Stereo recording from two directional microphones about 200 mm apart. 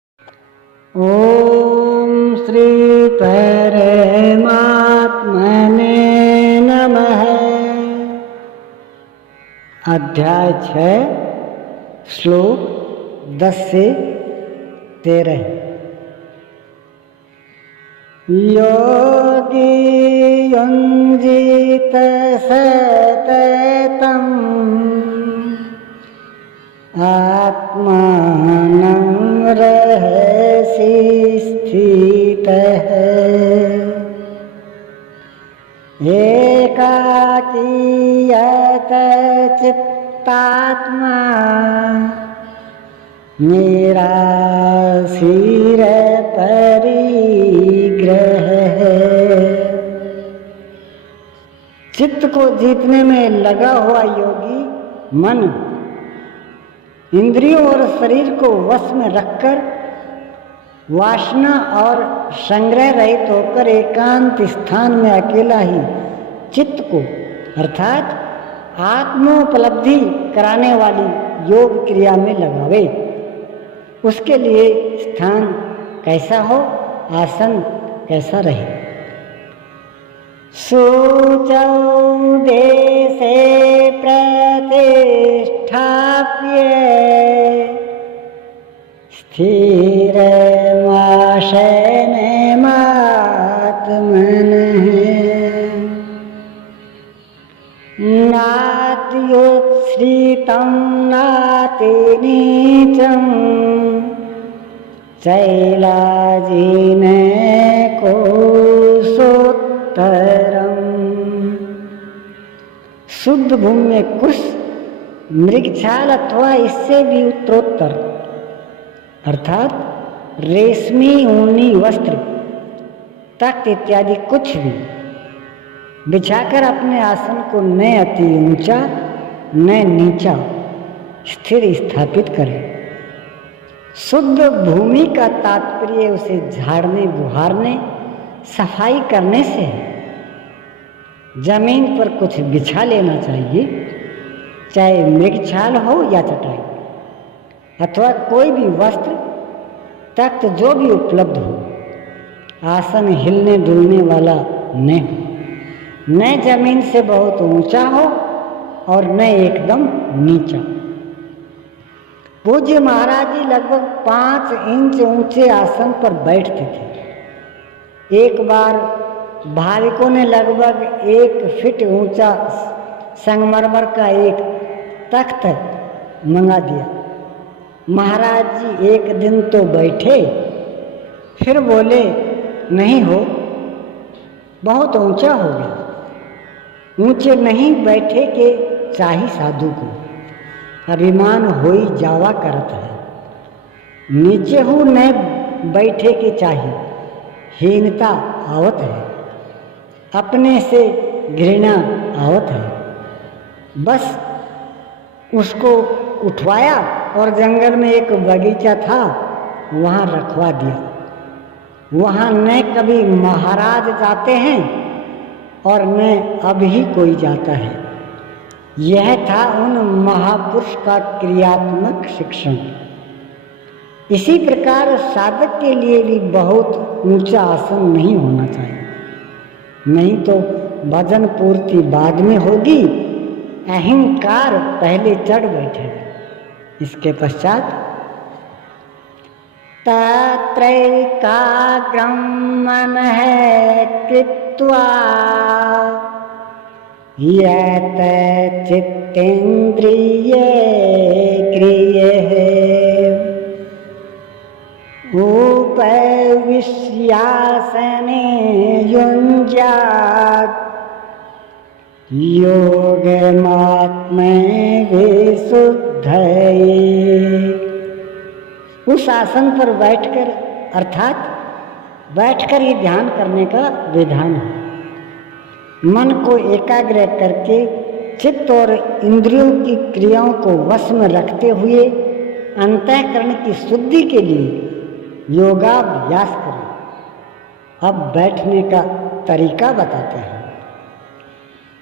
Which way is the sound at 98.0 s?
40° right (ahead or behind).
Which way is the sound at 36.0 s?
40° right (ahead or behind).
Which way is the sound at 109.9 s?
45° right (ahead or behind).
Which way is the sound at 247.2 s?
45° right (ahead or behind).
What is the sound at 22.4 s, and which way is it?
Music, 45° right (ahead or behind).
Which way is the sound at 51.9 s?
45° right (ahead or behind).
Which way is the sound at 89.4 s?
45° right (ahead or behind).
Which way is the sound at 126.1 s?
45° right (ahead or behind).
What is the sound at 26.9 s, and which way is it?
Mantra, 40° right (ahead or behind).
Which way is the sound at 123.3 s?
45° right (ahead or behind).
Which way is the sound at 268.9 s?
45° right (ahead or behind).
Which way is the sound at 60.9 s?
45° right (ahead or behind).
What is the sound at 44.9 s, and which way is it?
Mantra, 45° right (ahead or behind).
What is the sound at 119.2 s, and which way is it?
A woman's voice, 45° right (ahead or behind).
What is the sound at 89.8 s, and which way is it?
Mantra, 45° right (ahead or behind).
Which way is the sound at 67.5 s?
40° right (ahead or behind).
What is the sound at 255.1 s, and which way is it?
Mantra, 45° right (ahead or behind).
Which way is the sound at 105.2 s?
45° right (ahead or behind).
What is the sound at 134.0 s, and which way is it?
A woman's voice, 45° right (ahead or behind).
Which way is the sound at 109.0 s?
45° right (ahead or behind).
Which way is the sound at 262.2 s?
45° right (ahead or behind).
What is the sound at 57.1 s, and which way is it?
A man's voice, 45° right (ahead or behind).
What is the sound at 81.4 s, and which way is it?
Mantra, 45° right (ahead or behind).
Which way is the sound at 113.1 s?
45° right (ahead or behind).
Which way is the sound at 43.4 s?
45° right (ahead or behind).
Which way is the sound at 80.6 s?
40° right (ahead or behind).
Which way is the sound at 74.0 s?
45° right (ahead or behind).